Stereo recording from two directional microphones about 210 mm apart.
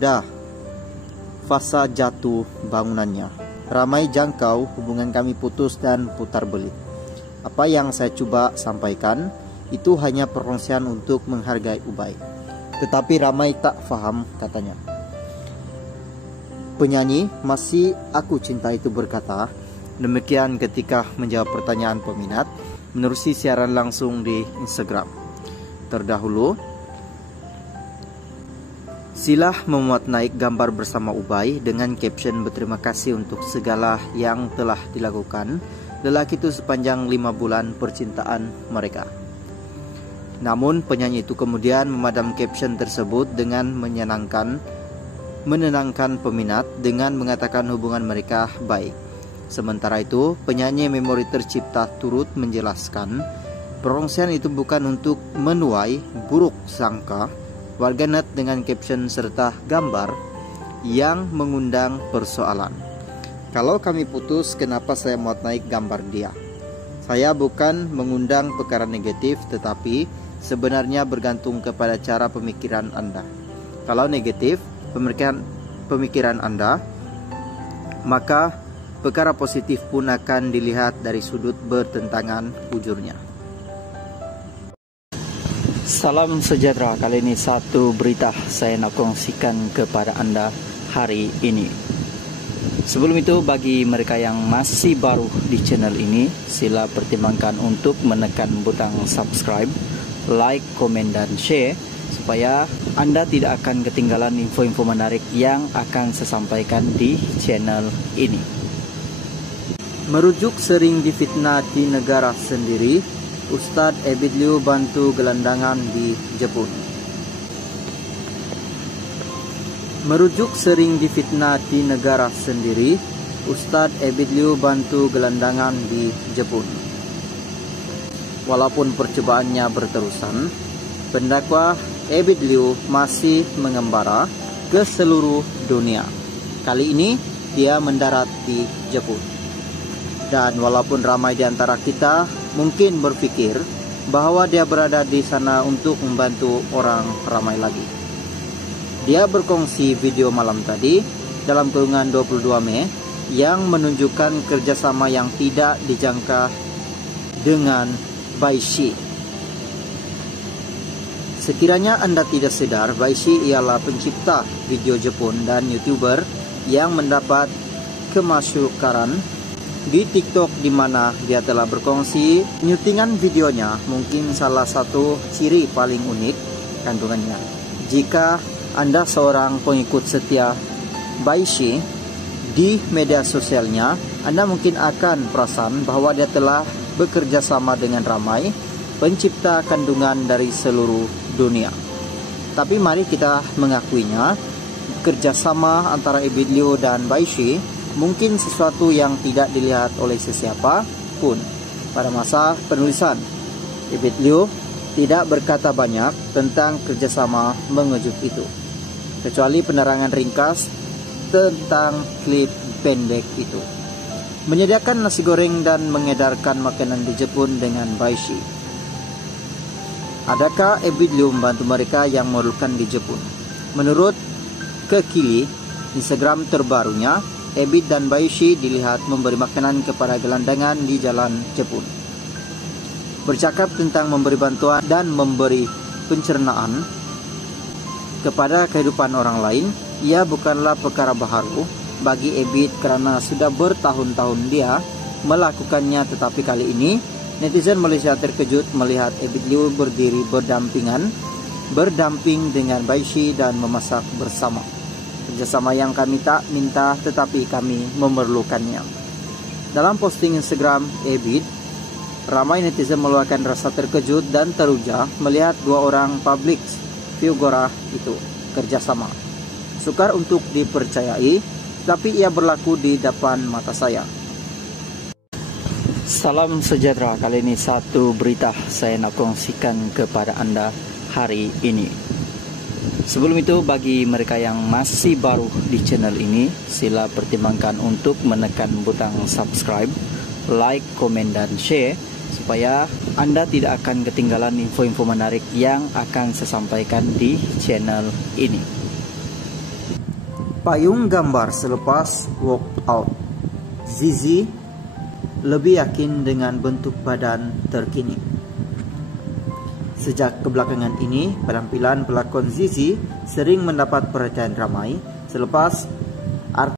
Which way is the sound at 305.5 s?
15° left (ahead or behind).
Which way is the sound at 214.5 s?
20° left (ahead or behind).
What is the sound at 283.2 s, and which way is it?
Speech, 35° left (ahead or behind).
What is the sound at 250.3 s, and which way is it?
Speech, 20° left (ahead or behind).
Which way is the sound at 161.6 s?
20° left (ahead or behind).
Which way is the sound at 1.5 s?
20° left (ahead or behind).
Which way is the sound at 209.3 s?
20° left (ahead or behind).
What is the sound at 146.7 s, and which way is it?
Speech, 25° left (ahead or behind).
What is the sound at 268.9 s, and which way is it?
Speech, 20° left (ahead or behind).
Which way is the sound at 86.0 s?
30° left (ahead or behind).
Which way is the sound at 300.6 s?
15° left (ahead or behind).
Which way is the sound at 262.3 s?
20° left (ahead or behind).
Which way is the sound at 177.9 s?
20° left (ahead or behind).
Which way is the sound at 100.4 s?
35° left (ahead or behind).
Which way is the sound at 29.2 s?
15° left (ahead or behind).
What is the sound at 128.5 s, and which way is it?
Speech, 20° left (ahead or behind).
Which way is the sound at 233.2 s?
20° left (ahead or behind).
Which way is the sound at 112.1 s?
15° left (ahead or behind).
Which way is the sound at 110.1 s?
15° left (ahead or behind).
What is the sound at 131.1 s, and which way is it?
Speech, 20° left (ahead or behind).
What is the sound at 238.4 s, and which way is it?
Speech, 20° left (ahead or behind).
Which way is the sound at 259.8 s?
15° left (ahead or behind).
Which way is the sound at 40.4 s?
15° left (ahead or behind).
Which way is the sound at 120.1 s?
15° left (ahead or behind).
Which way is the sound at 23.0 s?
15° left (ahead or behind).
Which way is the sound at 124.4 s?
20° left (ahead or behind).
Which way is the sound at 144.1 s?
20° left (ahead or behind).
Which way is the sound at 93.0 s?
35° left (ahead or behind).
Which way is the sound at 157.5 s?
25° left (ahead or behind).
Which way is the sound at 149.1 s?
25° left (ahead or behind).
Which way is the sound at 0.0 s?
20° left (ahead or behind).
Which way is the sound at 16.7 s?
20° left (ahead or behind).